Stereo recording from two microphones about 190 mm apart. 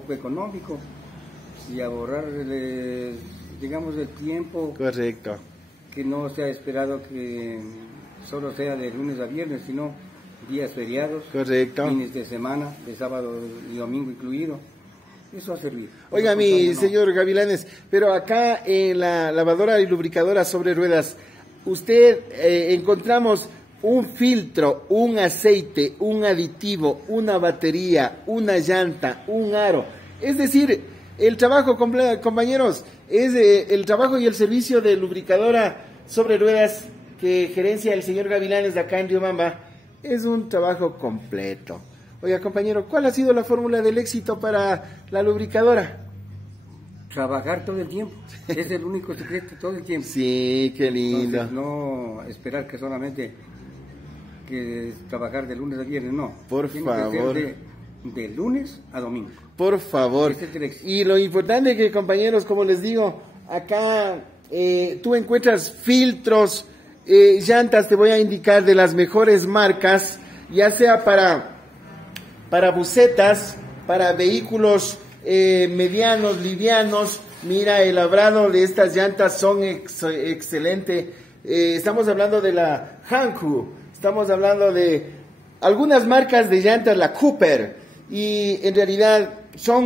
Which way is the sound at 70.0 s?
25° left (ahead or behind).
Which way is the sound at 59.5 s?
Centre (ahead or behind).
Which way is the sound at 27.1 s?
10° right (ahead or behind).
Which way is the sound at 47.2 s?
10° right (ahead or behind).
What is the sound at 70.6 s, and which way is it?
A man's voice, 5° right (ahead or behind).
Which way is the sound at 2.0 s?
5° right (ahead or behind).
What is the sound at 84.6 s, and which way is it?
A man's voice, 10° left (ahead or behind).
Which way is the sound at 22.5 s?
5° right (ahead or behind).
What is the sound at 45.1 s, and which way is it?
A man's voice, 5° right (ahead or behind).